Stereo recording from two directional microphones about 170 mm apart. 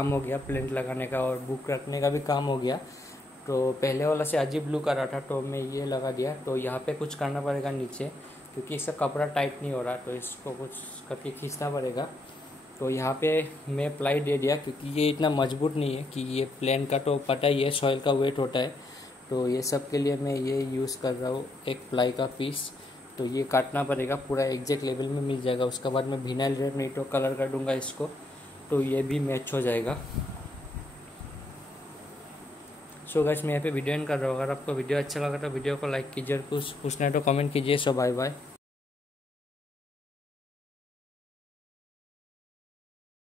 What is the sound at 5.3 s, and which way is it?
Speech, 15° left (ahead or behind).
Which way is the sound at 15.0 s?
30° left (ahead or behind).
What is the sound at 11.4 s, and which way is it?
Speech, 15° left (ahead or behind).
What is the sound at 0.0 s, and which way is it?
Speech, 15° left (ahead or behind).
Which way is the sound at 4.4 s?
5° right (ahead or behind).